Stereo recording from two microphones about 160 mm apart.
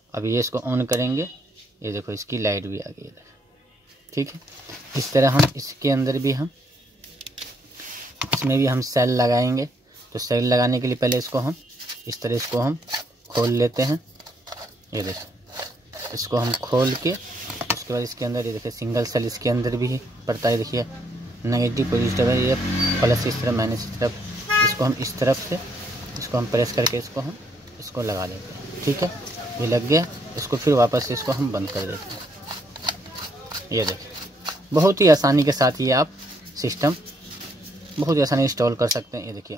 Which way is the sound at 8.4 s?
15° right (ahead or behind).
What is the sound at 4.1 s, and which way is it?
Speech, 20° right (ahead or behind).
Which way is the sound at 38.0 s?
20° right (ahead or behind).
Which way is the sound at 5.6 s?
20° right (ahead or behind).